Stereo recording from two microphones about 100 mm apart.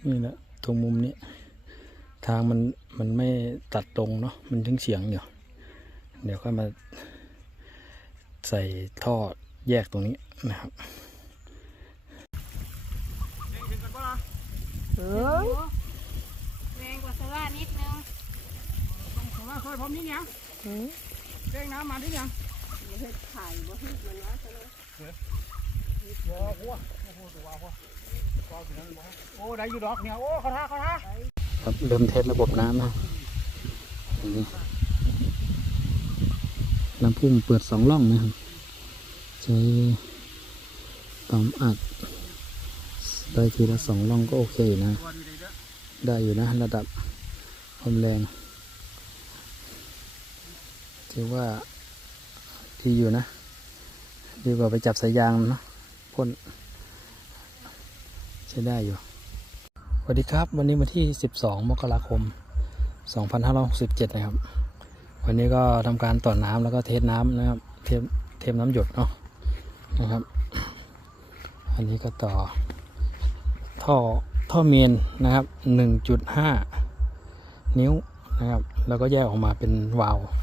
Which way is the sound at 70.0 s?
50° right (ahead or behind).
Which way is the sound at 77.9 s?
55° right (ahead or behind).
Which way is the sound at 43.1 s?
45° right (ahead or behind).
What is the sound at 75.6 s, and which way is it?
Speech, 90° right.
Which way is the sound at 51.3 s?
35° right (ahead or behind).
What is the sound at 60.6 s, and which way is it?
Speech, 45° right (ahead or behind).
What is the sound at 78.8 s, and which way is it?
Speech, 55° right (ahead or behind).